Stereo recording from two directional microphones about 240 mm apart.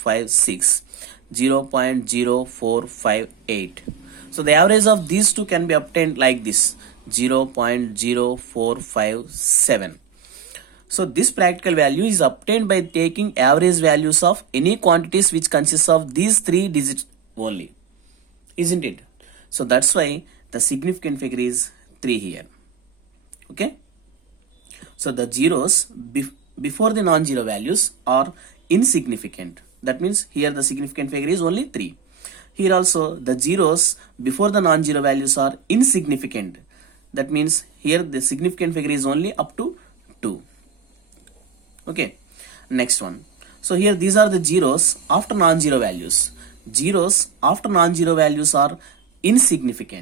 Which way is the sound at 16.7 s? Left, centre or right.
Right.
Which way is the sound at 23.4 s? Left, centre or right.
Right.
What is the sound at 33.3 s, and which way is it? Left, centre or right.
Speech, right.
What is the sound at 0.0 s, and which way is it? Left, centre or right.
Speech, right.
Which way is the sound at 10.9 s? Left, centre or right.
Right.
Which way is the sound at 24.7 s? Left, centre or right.
Right.